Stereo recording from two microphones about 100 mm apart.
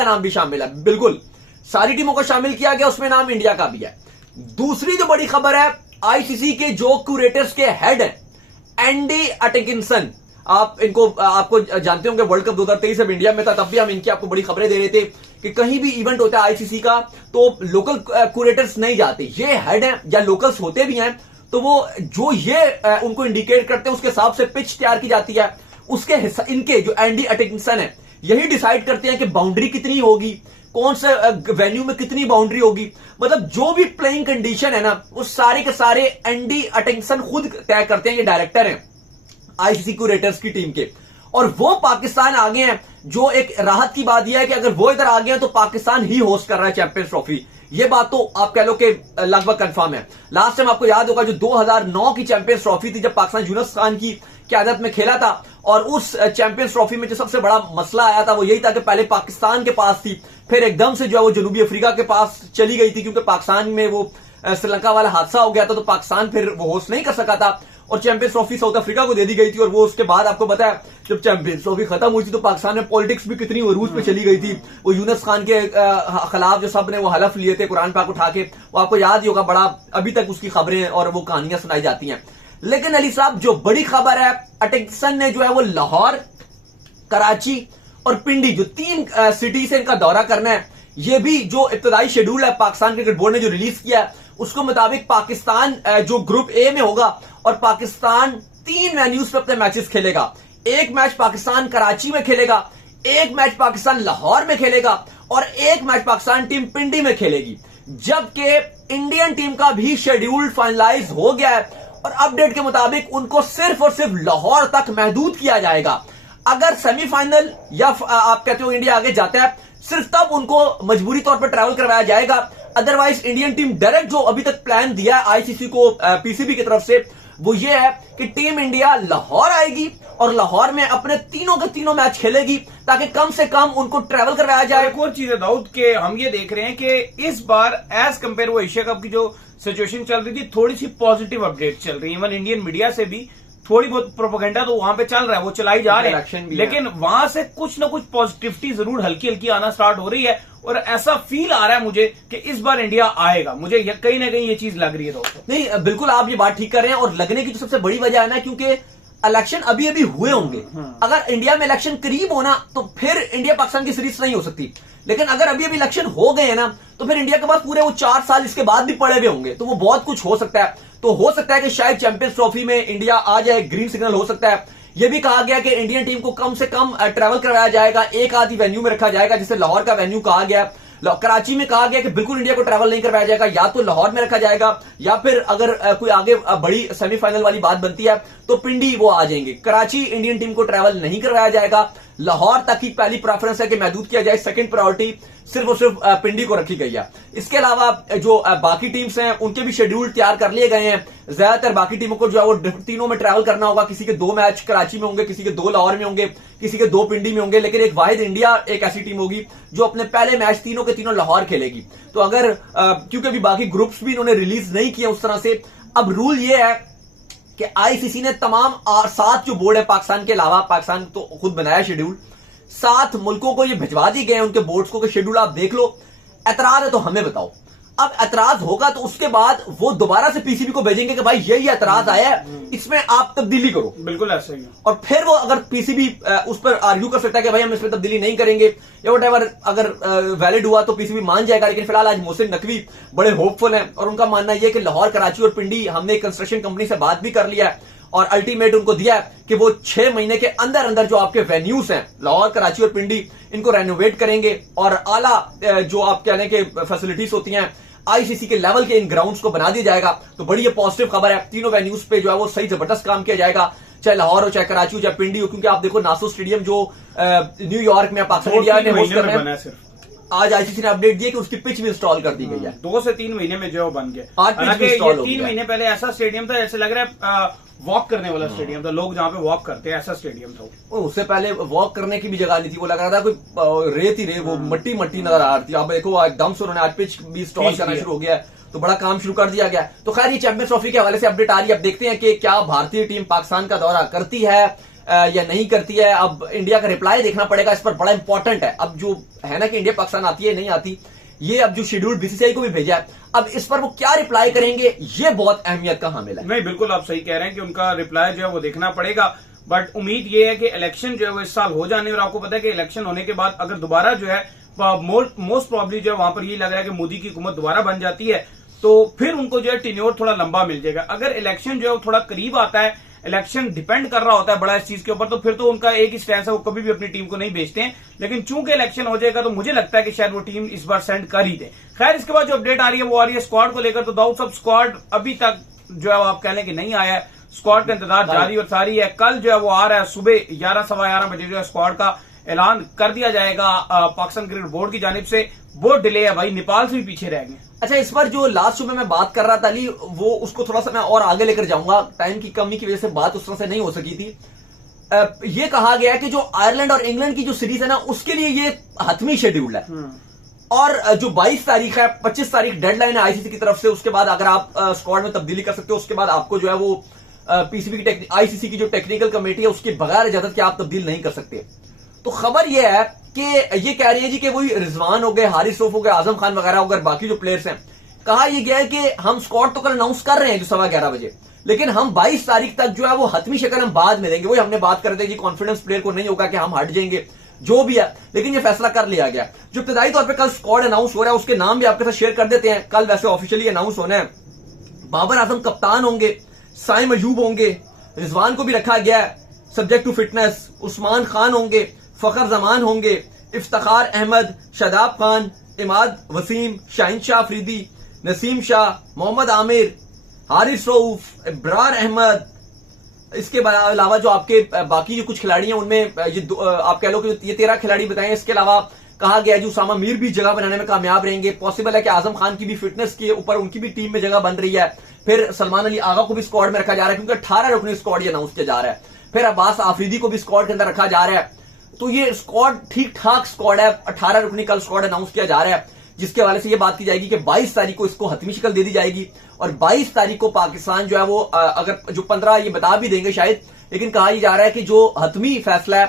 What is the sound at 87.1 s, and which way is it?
Speech, 35° right (ahead or behind).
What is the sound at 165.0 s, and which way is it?
Speech, 35° right (ahead or behind).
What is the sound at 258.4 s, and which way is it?
Speech, 30° right (ahead or behind).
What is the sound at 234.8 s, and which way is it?
Speech, 35° right (ahead or behind).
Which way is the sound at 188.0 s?
30° right (ahead or behind).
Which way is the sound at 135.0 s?
20° left (ahead or behind).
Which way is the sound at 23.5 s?
35° right (ahead or behind).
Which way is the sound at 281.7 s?
30° right (ahead or behind).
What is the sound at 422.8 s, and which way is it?
Speech, 30° right (ahead or behind).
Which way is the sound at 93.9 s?
35° right (ahead or behind).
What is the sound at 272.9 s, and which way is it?
Speech, 20° left (ahead or behind).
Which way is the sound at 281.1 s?
35° right (ahead or behind).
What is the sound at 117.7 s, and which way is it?
A man's voice, 30° right (ahead or behind).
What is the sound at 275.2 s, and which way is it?
Speech, 25° left (ahead or behind).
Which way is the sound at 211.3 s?
30° right (ahead or behind).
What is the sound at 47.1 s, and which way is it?
A man's voice, 30° right (ahead or behind).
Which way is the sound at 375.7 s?
30° right (ahead or behind).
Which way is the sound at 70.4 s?
30° right (ahead or behind).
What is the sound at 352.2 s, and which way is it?
Speech, 30° right (ahead or behind).